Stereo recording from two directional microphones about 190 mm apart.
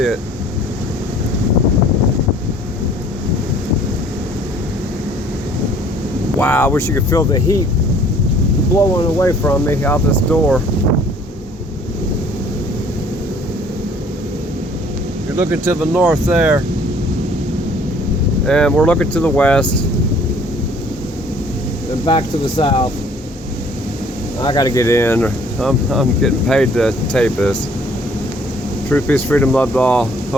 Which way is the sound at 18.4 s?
5° left (ahead or behind).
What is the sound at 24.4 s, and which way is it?
Speech, 20° left (ahead or behind).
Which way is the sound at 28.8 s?
10° left (ahead or behind).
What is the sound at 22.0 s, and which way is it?
Speech, 25° left (ahead or behind).